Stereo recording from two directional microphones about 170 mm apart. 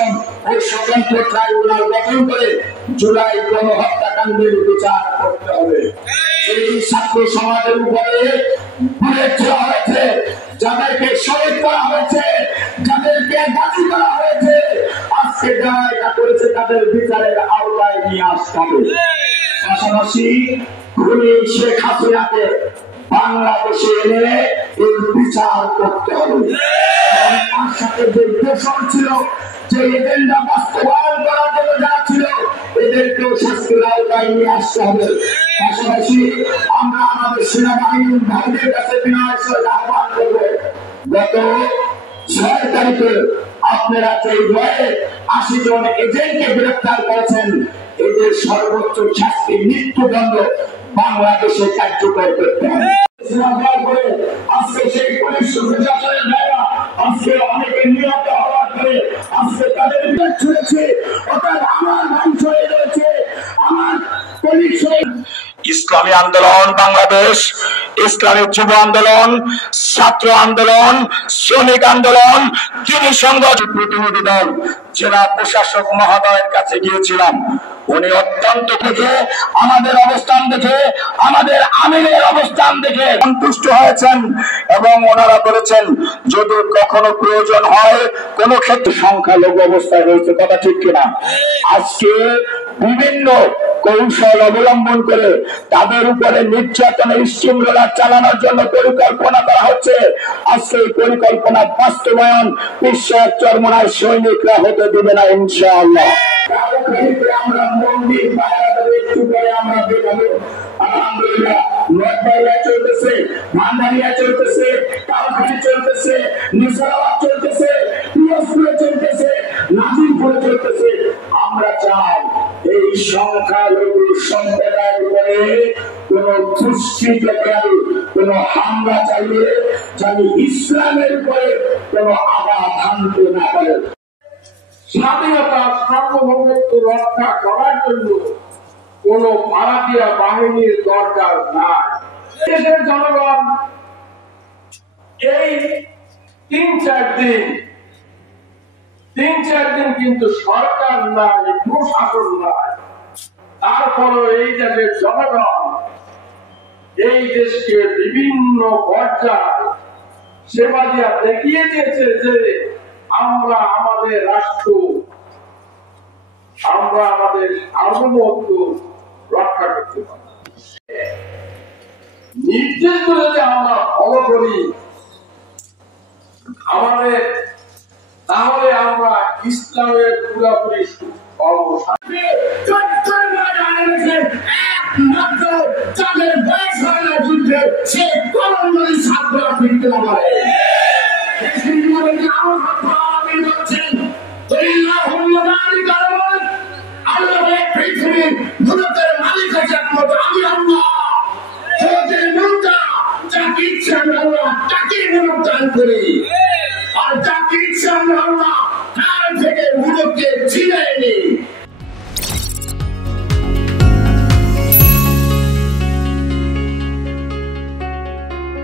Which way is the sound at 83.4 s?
5° right (ahead or behind).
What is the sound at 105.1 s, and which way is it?
Music, 30° right (ahead or behind).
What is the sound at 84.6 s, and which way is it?
A man's voice, 10° right (ahead or behind).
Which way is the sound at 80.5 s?
5° left (ahead or behind).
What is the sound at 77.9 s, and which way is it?
A man's voice, 30° left (ahead or behind).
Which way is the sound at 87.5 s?
5° right (ahead or behind).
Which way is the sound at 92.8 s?
30° right (ahead or behind).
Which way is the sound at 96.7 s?
30° right (ahead or behind).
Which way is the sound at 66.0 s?
25° left (ahead or behind).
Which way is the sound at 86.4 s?
5° right (ahead or behind).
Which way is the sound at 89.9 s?
30° right (ahead or behind).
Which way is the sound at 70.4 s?
40° left (ahead or behind).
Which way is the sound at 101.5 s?
25° right (ahead or behind).